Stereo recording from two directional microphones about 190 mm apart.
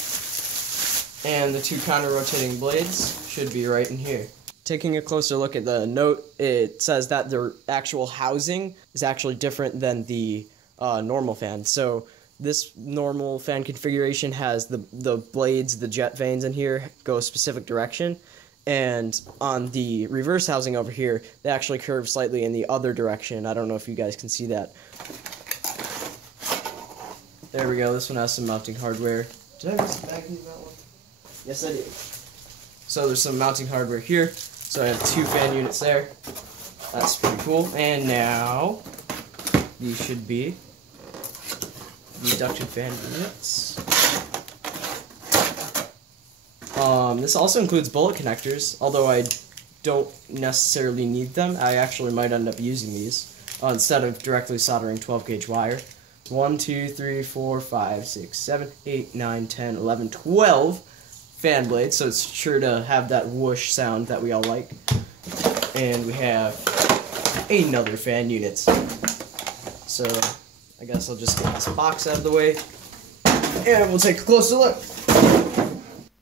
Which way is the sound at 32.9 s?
35° right (ahead or behind).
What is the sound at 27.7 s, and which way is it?
Speech, 35° right (ahead or behind).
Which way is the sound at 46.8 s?
35° right (ahead or behind).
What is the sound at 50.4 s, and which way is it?
Speech, 35° right (ahead or behind).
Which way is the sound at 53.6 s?
35° right (ahead or behind).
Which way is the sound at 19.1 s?
10° right (ahead or behind).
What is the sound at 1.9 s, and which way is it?
Speech, 30° right (ahead or behind).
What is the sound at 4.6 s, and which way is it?
Speech, 20° right (ahead or behind).